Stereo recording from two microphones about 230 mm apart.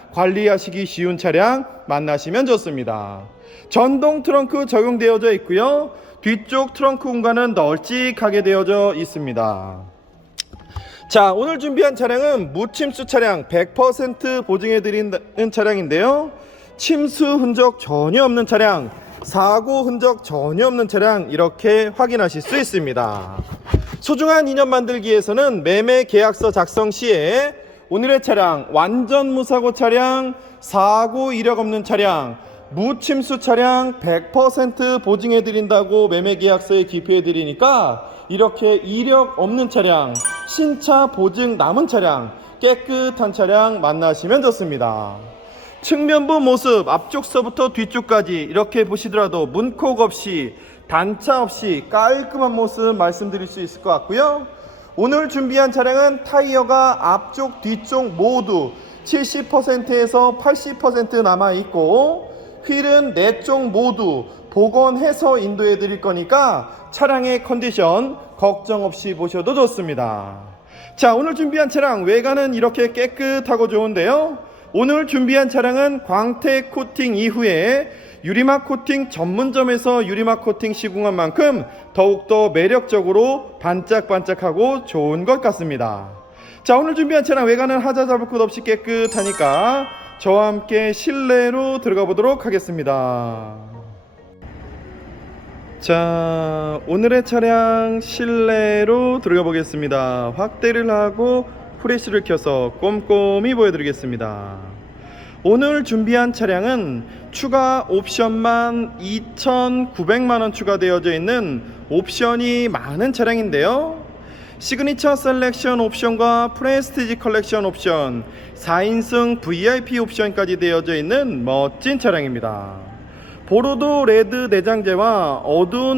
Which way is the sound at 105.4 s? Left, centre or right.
Centre.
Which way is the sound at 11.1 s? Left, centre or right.
Centre.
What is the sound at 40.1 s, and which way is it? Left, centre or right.
Speech, centre.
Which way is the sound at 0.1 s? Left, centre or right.
Centre.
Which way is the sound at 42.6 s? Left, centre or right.
Right.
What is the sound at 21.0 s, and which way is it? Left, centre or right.
A man's voice, centre.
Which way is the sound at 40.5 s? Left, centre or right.
Right.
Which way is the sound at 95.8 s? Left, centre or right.
Centre.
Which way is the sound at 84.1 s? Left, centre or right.
Centre.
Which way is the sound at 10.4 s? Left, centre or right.
Centre.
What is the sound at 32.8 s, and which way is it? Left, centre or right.
Speech, centre.